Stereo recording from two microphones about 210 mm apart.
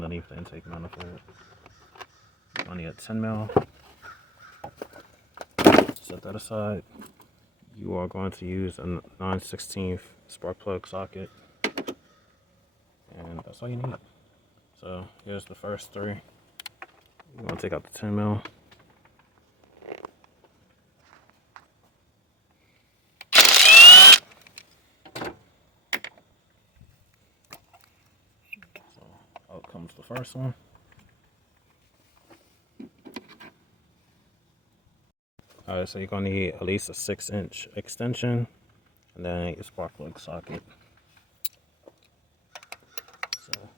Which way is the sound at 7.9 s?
10° left (ahead or behind).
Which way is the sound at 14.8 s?
25° left (ahead or behind).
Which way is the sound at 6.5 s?
10° right (ahead or behind).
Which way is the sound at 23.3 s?
5° left (ahead or behind).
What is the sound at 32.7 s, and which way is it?
Vehicle, 40° right (ahead or behind).